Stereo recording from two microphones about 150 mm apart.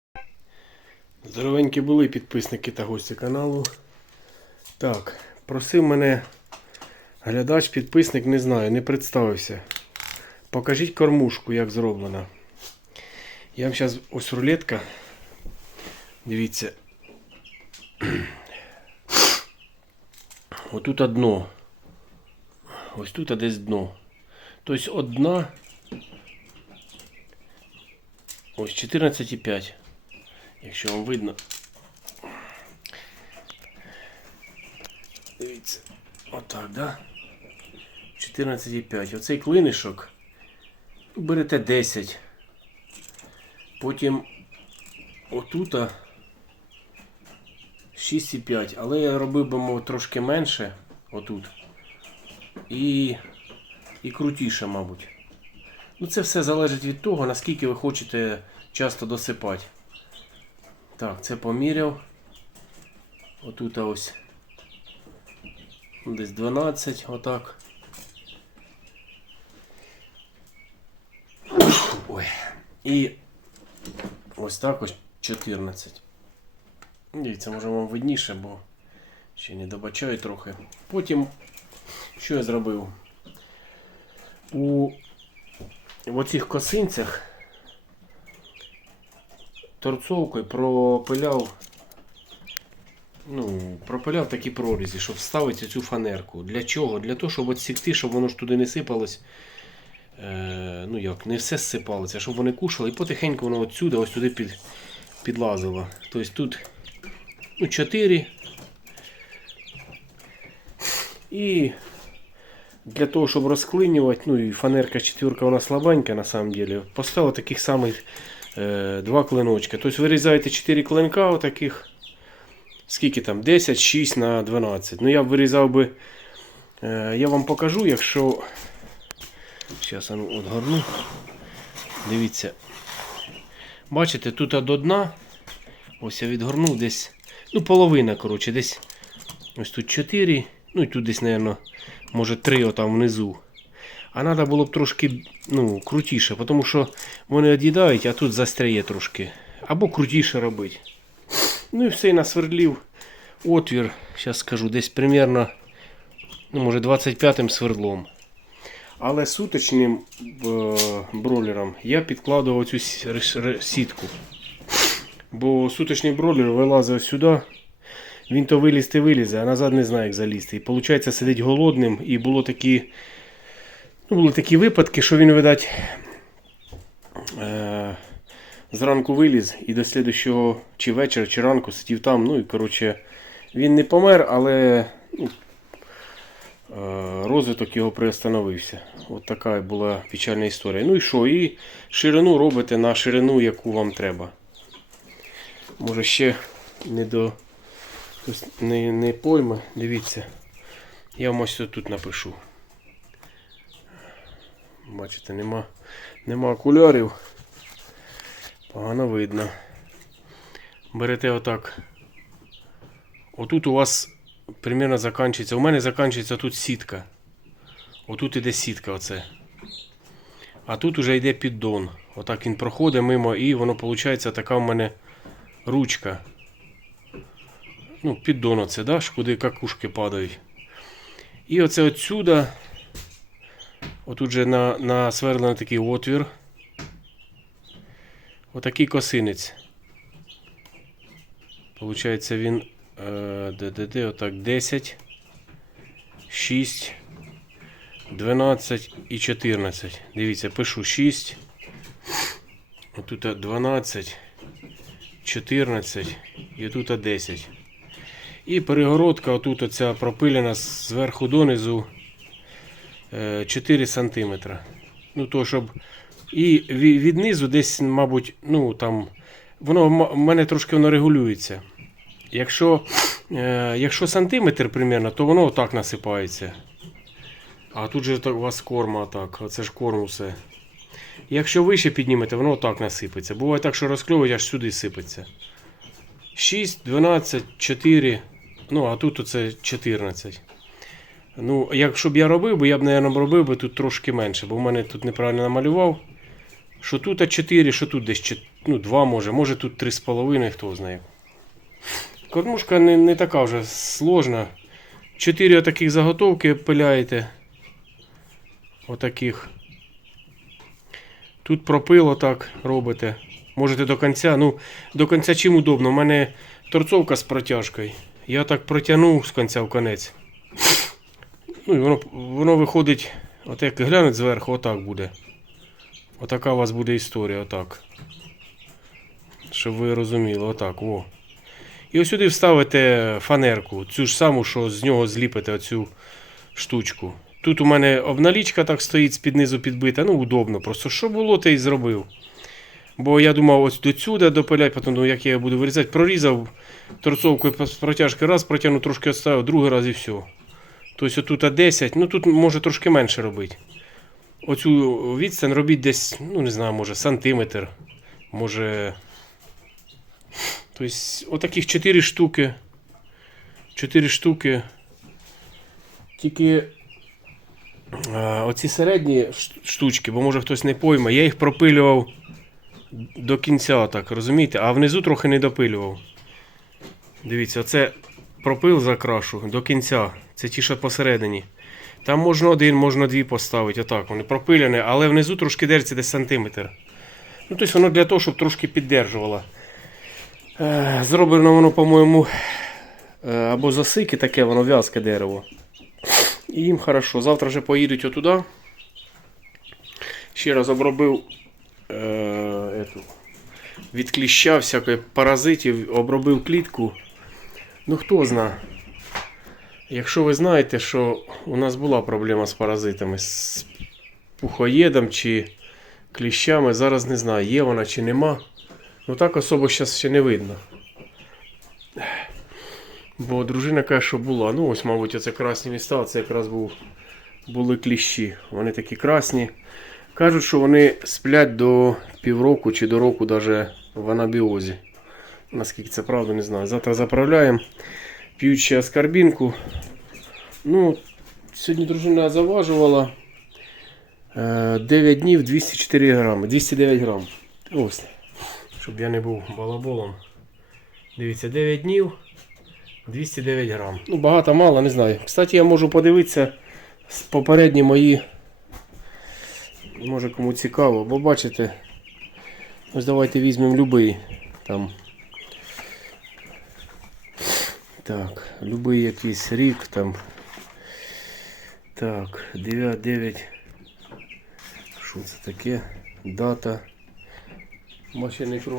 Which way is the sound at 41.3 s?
20° left (ahead or behind).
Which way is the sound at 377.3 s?
10° left (ahead or behind).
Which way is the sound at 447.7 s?
45° right (ahead or behind).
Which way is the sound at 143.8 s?
5° left (ahead or behind).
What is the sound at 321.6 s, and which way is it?
Speech, 5° left (ahead or behind).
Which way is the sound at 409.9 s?
Centre (ahead or behind).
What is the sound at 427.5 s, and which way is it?
Speech, 5° right (ahead or behind).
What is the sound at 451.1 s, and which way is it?
Speech, 10° right (ahead or behind).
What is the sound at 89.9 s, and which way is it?
Speech, 15° left (ahead or behind).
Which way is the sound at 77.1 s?
20° left (ahead or behind).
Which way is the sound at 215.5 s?
Centre (ahead or behind).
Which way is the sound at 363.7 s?
5° left (ahead or behind).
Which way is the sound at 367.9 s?
Centre (ahead or behind).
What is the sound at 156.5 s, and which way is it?
Speech, 5° right (ahead or behind).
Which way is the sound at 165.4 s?
5° left (ahead or behind).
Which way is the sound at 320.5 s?
5° left (ahead or behind).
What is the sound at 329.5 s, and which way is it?
Speech, 5° left (ahead or behind).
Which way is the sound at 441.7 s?
40° right (ahead or behind).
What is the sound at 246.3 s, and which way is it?
Speech, centre (ahead or behind).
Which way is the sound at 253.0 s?
5° left (ahead or behind).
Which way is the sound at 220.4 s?
5° left (ahead or behind).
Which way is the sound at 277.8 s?
5° left (ahead or behind).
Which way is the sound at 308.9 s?
5° left (ahead or behind).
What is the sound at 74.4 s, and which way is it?
Speech, 25° left (ahead or behind).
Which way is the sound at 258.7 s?
5° left (ahead or behind).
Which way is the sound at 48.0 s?
15° left (ahead or behind).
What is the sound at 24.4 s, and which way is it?
Speech, 5° right (ahead or behind).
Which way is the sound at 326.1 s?
5° left (ahead or behind).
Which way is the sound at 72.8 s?
20° left (ahead or behind).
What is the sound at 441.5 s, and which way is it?
Speech, 25° right (ahead or behind).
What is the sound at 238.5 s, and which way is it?
Speech, centre (ahead or behind).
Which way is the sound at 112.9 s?
10° left (ahead or behind).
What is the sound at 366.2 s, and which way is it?
Speech, 30° right (ahead or behind).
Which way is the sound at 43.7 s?
20° left (ahead or behind).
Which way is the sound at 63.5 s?
15° left (ahead or behind).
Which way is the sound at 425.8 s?
20° right (ahead or behind).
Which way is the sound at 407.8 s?
25° right (ahead or behind).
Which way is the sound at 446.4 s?
40° right (ahead or behind).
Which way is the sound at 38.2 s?
15° left (ahead or behind).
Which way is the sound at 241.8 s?
5° left (ahead or behind).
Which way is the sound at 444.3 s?
25° right (ahead or behind).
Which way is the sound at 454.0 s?
40° right (ahead or behind).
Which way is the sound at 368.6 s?
25° right (ahead or behind).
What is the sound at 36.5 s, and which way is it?
Speech, 20° left (ahead or behind).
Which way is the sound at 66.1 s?
20° left (ahead or behind).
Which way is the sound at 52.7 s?
20° left (ahead or behind).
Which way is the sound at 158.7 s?
15° left (ahead or behind).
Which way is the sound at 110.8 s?
15° left (ahead or behind).